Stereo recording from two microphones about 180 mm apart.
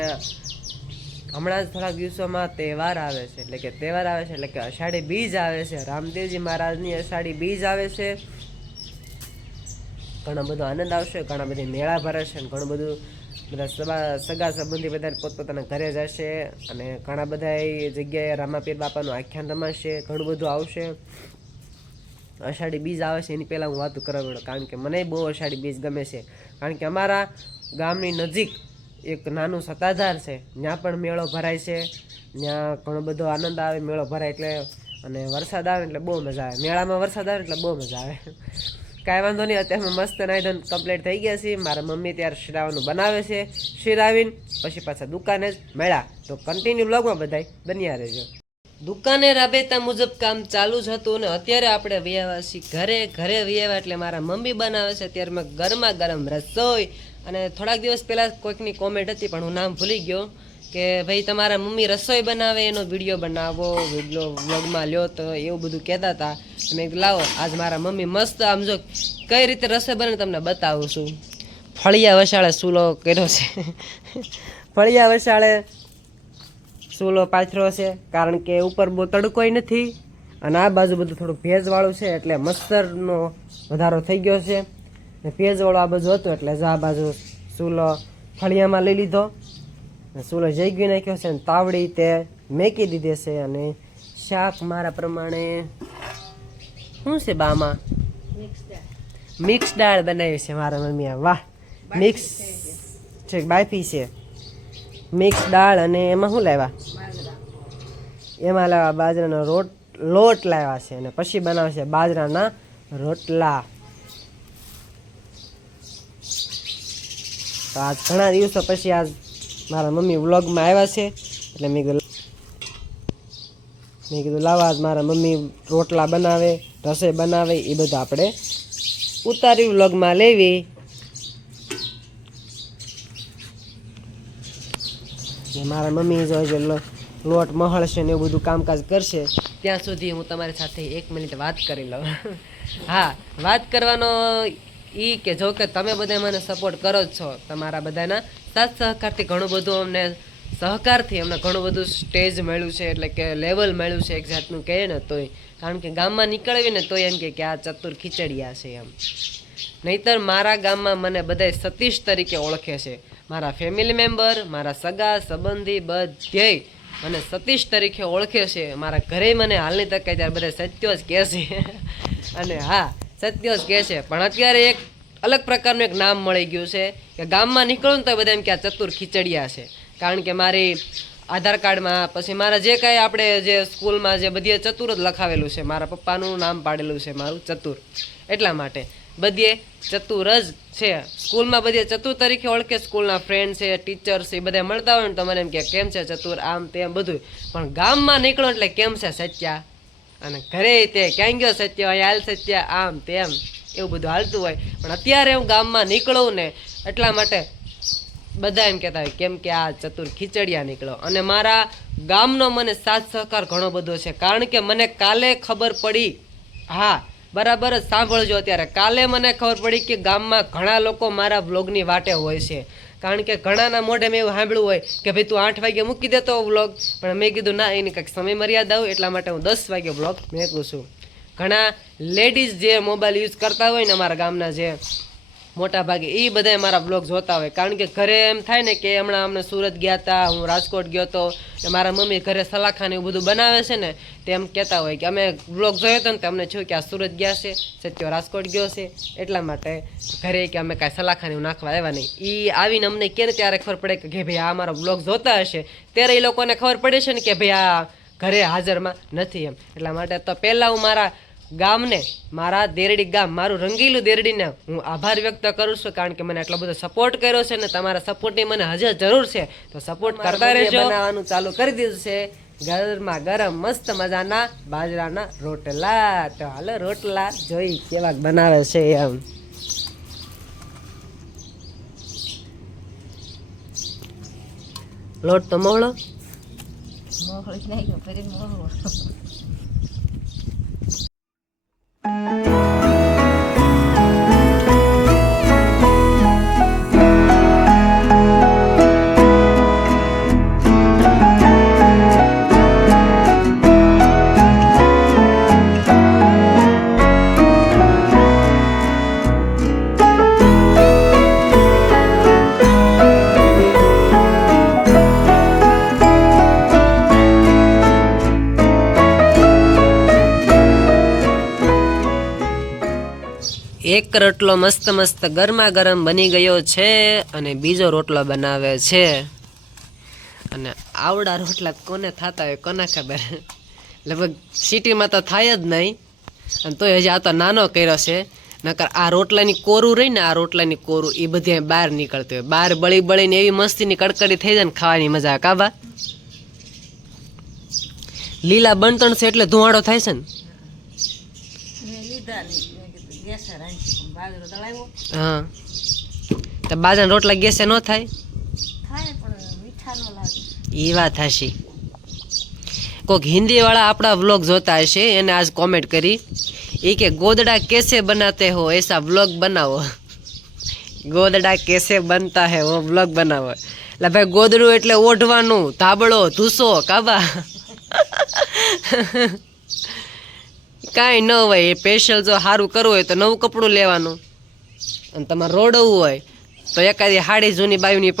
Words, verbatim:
હમણાં જ થોડાક દિવસોમાં તહેવાર આવે છે, એટલે કે તહેવાર આવે છે એટલે કે અષાઢી બીજ આવે છે. રામદેવજી મહારાજની અષાઢી બીજ આવે છે. ઘણો બધો આનંદ આવશે, ઘણા બધી મેળા ભરાશે, ઘણું બધું બધા સગા સંબંધી બધા પોતપોતાના ઘરે જશે અને ઘણા બધા જગ્યાએ રામાપીર બાપાનું આખ્યાન રમાશે, ઘણું બધું આવશે. અષાઢી બીજ આવે છે એની પહેલાં હું વાત કરવા માંડું, કારણ કે મને બહુ અષાઢી બીજ ગમે છે. કારણ કે અમારા ગામની નજીક એક નાનું સત્તાધાર છે, ત્યાં પણ મેળો ભરાય છે. ત્યાં ઘણો બધો આનંદ આવે, મેળો ભરાય એટલે, અને વરસાદ આવે એટલે બહુ મજા આવે. મેળામાં વરસાદ આવે એટલે બહુ મજા આવે. કાંઈ વાંધો નહીં, અત્યારે મસ્ત નાઈ ધોઈને કમ્પ્લીટ થઈ ગયા છે. મારા મમ્મી ત્યારે શિરાવાનું બનાવે છે, શિરાવીને પછી પાછા દુકાને જ મેળા. તો કન્ટિન્યુ બ્લોગમાં બધાય બન્યા રહેજો. દુકાને રાબેતા મુજબ કામ ચાલુ જ હતું અને અત્યારે આપણે વૈયાવા છીએ ઘરે. ઘરે વૈયાવા એટલે મારા મમ્મી બનાવે છે અત્યારે મેં ગરમા ગરમ રસોઈ. અને થોડાક દિવસ પહેલાં કોઈકની કોમેન્ટ હતી પણ હું નામ ભૂલી ગયો કે ભાઈ તમારા મમ્મી રસોઈ બનાવે એનો વિડીયો બનાવો, વિડીયો વ્લોગમાં લ્યો, તો એવું બધું કહેતા હતા. મેં લાવો આજ મારા મમ્મી મસ્ત આમ જો કઈ રીતે રસોઈ બને તમને બતાવું છું. ફળિયા વસાળે ચૂલો કર્યો છે, ફળિયા વસાળે ચૂલો પાથરો છે, કારણ કે ઉપર બહુ તડકોય નથી અને આ બાજુ બધું થોડું ભેજવાળું છે એટલે મચ્છરનો વધારો થઈ ગયો છે. ને ભેજવાળું આ બાજુ હતું એટલે જો આ બાજુ ચૂલો ફળિયામાં લઈ લીધો, ચૂલો જઈ નાખ્યો છે અને તાવડી તે મેકી દીધી છે. અને શાક મારા પ્રમાણે શું છે બામાં મિક્સ દાળ બનાવી છે મારા મમ્મીએ. વાહ, મિક્સ છે, બાફી છે મિક્સ દાળ. અને એમાં શું લાવ્યા? એમાં લાવ્યા બાજરાનો રોટ લોટ લાવ્યા છે અને પછી બનાવશે બાજરાના રોટલા. તો આજ ઘણા દિવસો પછી આજ મારા મમ્મી વ્લોગમાં આવ્યા છે એટલે મેં કીધું મેં કીધું લાવા આજ મારા મમ્મી રોટલા બનાવે, રસોઈ બનાવે એ બધું આપણે ઉતારી વ્લોગમાં લેવી. મારા મમ્મી જો લોટ મહળશે ને એવું બધું કામકાજ કરશે ત્યાં સુધી હું તમારી સાથે એક મિનિટ વાત કરી લઉં. હા, વાત કરવાનો એ કે જો કે તમે બધા મને સપોર્ટ કરો જ છો, તમારા બધાના સાથ સહકારથી ઘણું બધું અમને સહકારથી અમને ઘણું બધું સ્ટેજ મળ્યું છે, એટલે કે લેવલ મળ્યું છે એક જાતનું કહે ને તોય. કારણ કે ગામમાં નીકળવી ને તોય એમ કે આ ચતુર ખીચડિયા છે એમ. નહીંતર મારા ગામમાં મને બધાય સતીશ તરીકે ઓળખે છે. મારા ફેમિલી મેમ્બર, મારા સગા સંબંધી બધેય મને સતીશ તરીકે ઓળખે છે. મારા ઘરે મને હાલની તકે ત્યારે બધા સત્યો જ કહે છે અને હા સત્યો જ કહે છે. પણ અત્યારે એક અલગ પ્રકારનું એક નામ મળી ગયું છે કે ગામમાં નીકળું ને તો બધા એમ કે આ ચતુર ખીચડિયા છે. કારણ કે મારી આધાર કાર્ડમાં પછી મારા જે કાંઈ આપણે જે સ્કૂલમાં જે બધી ચતુર જ લખાવેલું છે, મારા પપ્પાનું નામ પાડેલું છે મારું ચતુર, એટલા માટે બધે ચતુર જ છે. સ્કૂલમાં બધે ચતુર તરીકે ઓળખે, સ્કૂલના ફ્રેન્ડ છે, ટીચર્સ એ બધા મળતા હોય ને તો મને એમ કે કેમ છે ચતુર, આમ તેમ બધું. પણ ગામમાં નીકળો એટલે કેમ છે સત્યા, અને ઘરે તે ક્યાં ગયો સત્ય હાલ સત્ય આમ તેમ એવું બધું હાલતું હોય. પણ અત્યારે હું ગામમાં નીકળું ને એટલા માટે બધા એમ કહેતા હોય કેમ કે આ ચતુર ખીચડિયા નીકળો. અને મારા ગામનો મને સાથ સહકાર ઘણો બધો છે, કારણ કે મને કાલે ખબર પડી, હા બરાબર જ સાંભળજો અત્યારે, કાલે મને ખબર પડી કે ગામમાં ઘણા લોકો મારા વ્લોગની વાટે હોય છે. કારણ કે ઘણાના મોઢે મેં એવું સાંભળ્યું હોય કે ભાઈ તું આઠ વાગે મૂકી દેતો વ્લોગ, પણ મેં કીધું ના, એની કંઈક સમય મર્યાદા હોય એટલા માટે હું દસ વાગે વ્લોગ મેકું છું. ઘણા લેડીઝ જે મોબાઈલ યુઝ કરતા હોય ને અમારા ગામના જે મોટા ભાગે એ બધા મારા બ્લોગ જોતા હોય. કારણ કે ઘરે એમ થાય ને કે હમણાં અમને સુરત ગયા હતા, હું રાજકોટ ગયો હતો, મારા મમ્મી ઘરે સલાખાને એવું બધું બનાવે છે ને, તેમ કહેતા હોય કે અમે બ્લોગ જોયો હતો ને તો અમને છું કે આ સુરત ગયા છે, સત્યો રાજકોટ ગયો છે, એટલા માટે ઘરે કે અમે કાંઈ સલાખાને એવું નાખવા આવ્યા નહીં. એ આવીને અમને કે ત્યારે ખબર પડે કે ભાઈ આ અમારો બ્લોગ જોતા હશે, ત્યારે એ લોકોને ખબર પડે છે ને કે ભાઈ આ ઘરે હાજરમાં નથી એમ. એટલા માટે તો પહેલાં હું મારા ગામને, મારા દેરડી ગામ, મારું રંગીલું દેરડીને હું આભાર વ્યક્ત કરું છું, કારણ કે મને એટલો બધો સપોર્ટ કર્યો છે ને તમારા સપોર્ટની મને હજુ જરૂર છે, તો સપોર્ટ કરતા રહેજો. બનાવવાનું ચાલુ કરી દીધું છે, ગરમા ગરમ મસ્ત મજાના બાજરાના રોટલા. તો હાલો રોટલા જોઈ કેવા બનાવે છે એમ. લોટ તો મોળો એક રોટલો મસ્ત મસ્ત ગરમા ગરમ બની ગયો છે અને બીજો રોટલો બનાવે છે. અને આવડા રોટલા કોને થતા હોય કોને ખબર, લગભગ સિટીમાં તો થાય જ નહીં. અને તોય હજી આ તો નાનો કર્યો છે, નકર આ રોટલાની કોરું રહી ને, આ રોટલાની કોરું એ બધી બહાર નીકળતી હોય, બહાર બળી બળીને એવી મસ્તીની કડકડી થઈ જાય ને, ખાવાની મજા આવે. કાબા લીલા બનતણ છે એટલે ધુવાડો થાય છે ને. હા તો બાજરાના રોટલા ગેસે ન થાય, એ વાત હાશી. કોઈક હિન્દી વાળા આપણા વ્લોગ જોતા હશે, એને આજ કોમેન્ટ કરી એ કે ગોદડા કેસે બનાતે હો એસા વ્લોગ બનાવો. ગોદડા કેસે બનતા હે વો વ્લોગ બનાવો. એટલે ભાઈ ગોદડું એટલે ઓઢવાનું, ધાબળો, ધૂસો, કાબા કાંઈ ન હોય. સ્પેશિયલ જો સારું કરવું હોય તો નવું કપડું લેવાનું, અને તમારે રોડવું હોય તો એકાદી હાડી જૂની બાયુની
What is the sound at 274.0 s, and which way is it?
Speech, 5° right (ahead or behind).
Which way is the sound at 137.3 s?
5° left (ahead or behind).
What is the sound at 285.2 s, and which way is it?
A man's voice, 10° right (ahead or behind).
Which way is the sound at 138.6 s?
35° left (ahead or behind).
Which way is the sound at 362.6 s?
5° left (ahead or behind).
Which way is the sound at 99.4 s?
10° right (ahead or behind).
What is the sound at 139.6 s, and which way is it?
Speech, 10° right (ahead or behind).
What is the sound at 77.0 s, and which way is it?
A man's voice, centre (ahead or behind).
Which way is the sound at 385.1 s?
25° right (ahead or behind).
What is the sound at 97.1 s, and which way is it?
A man's voice, 10° right (ahead or behind).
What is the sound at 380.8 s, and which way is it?
Speech, 5° left (ahead or behind).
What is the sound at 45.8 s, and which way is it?
Speech, 5° right (ahead or behind).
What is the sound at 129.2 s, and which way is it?
Speech, 5° right (ahead or behind).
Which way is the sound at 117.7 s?
5° right (ahead or behind).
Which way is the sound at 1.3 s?
5° right (ahead or behind).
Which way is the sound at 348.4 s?
15° left (ahead or behind).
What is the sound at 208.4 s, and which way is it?
A man's voice, centre (ahead or behind).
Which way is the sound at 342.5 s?
10° right (ahead or behind).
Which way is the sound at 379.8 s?
5° left (ahead or behind).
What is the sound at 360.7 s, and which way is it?
Speech, 5° left (ahead or behind).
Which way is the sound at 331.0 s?
15° right (ahead or behind).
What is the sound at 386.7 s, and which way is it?
Speech, 5° left (ahead or behind).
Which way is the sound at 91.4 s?
10° right (ahead or behind).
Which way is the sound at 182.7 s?
5° right (ahead or behind).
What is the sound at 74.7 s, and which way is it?
A man's voice, 15° right (ahead or behind).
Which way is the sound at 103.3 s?
10° right (ahead or behind).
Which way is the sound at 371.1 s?
5° left (ahead or behind).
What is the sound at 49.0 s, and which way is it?
Speech, centre (ahead or behind).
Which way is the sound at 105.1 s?
5° right (ahead or behind).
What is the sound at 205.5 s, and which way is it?
A man's voice, centre (ahead or behind).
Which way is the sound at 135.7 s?
5° left (ahead or behind).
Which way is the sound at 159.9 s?
10° right (ahead or behind).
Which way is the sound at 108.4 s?
10° right (ahead or behind).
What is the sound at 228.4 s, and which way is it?
A man's voice, 5° right (ahead or behind).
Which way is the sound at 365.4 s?
10° left (ahead or behind).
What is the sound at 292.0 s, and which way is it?
Music, centre (ahead or behind).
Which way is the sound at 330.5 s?
Centre (ahead or behind).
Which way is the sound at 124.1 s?
5° right (ahead or behind).